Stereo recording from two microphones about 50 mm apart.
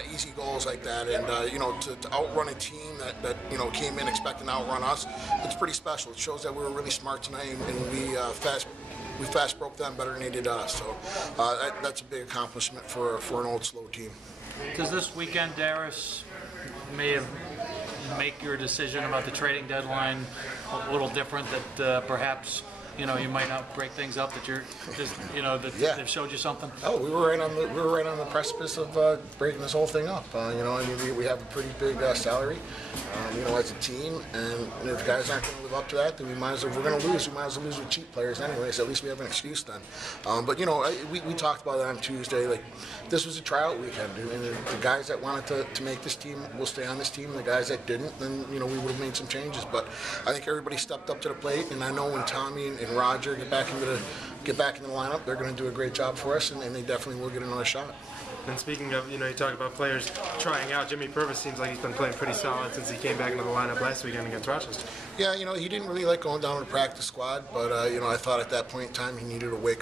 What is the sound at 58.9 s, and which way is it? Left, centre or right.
Speech, left.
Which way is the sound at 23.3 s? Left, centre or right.
Right.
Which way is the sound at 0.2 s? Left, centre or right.
Centre.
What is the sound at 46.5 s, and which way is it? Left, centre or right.
A man's voice, centre.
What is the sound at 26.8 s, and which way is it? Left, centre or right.
A man's voice, centre.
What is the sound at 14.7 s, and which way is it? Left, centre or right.
A man's voice, right.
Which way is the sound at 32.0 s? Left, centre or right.
Centre.